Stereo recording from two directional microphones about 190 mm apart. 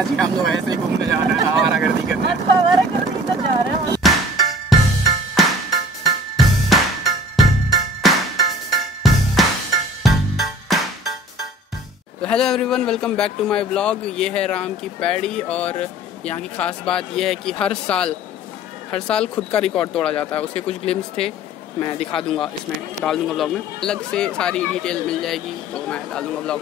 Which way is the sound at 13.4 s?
5° left (ahead or behind).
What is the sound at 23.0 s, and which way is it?
Speech, centre (ahead or behind).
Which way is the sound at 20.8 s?
30° left (ahead or behind).